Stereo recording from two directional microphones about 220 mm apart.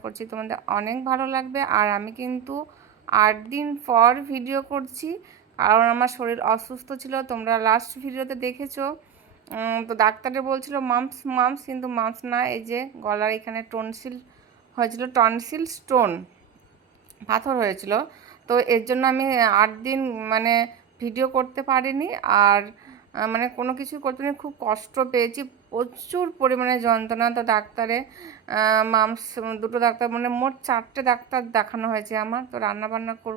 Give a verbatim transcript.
করছি তোমাদের অনেক ভালো লাগবে। আর আমি কিন্তু আট দিন পর ভিডিও করছি, কারণ আমার শরীর অসুস্থ ছিল, তোমরা লাস্ট ভিডিওতে দেখেছো। তো ডাক্তারে বলছিল মাম্পস মাম্পস, কিন্তু মাম্পস না, এই যে গলার এখানে টনসিল হয়েছিল, টনসিল স্টোন পাথর হয়েছিল। তো এর জন্য আমি আট দিন মানে ভিডিও করতে পারিনি, আর মানে কোনো কিছু করতে পারিনি, খুব কষ্ট পেয়েছি, প্রচুর পরিমাণে যন্ত্রণা। তো ডাক্তারে মাম্পস দুটো ডাক্তার মানে মোট চারটে ডাক্তার দেখানো হয়েছে আমার। তো রান্নাবান্না করব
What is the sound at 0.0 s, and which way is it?
Speech, 15° right (ahead or behind).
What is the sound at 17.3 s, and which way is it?
A woman's voice, 15° right (ahead or behind).